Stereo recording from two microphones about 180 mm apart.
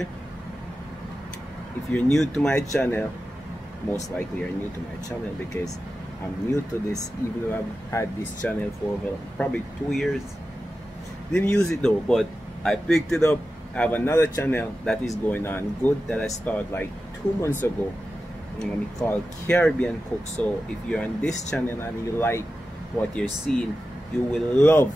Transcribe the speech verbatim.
If you're new to my channel, most likely you're new to my channel because I'm new to this, even though I've had this channel for over probably two years. Didn't use it though, but I picked it up. I have another channel that is going on good that I started like two months ago. Um, it's called Caribbean Cook. So if you're on this channel and you like what you're seeing, you will love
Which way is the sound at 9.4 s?
5° left (ahead or behind).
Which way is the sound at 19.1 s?
10° left (ahead or behind).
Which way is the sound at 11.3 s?
5° left (ahead or behind).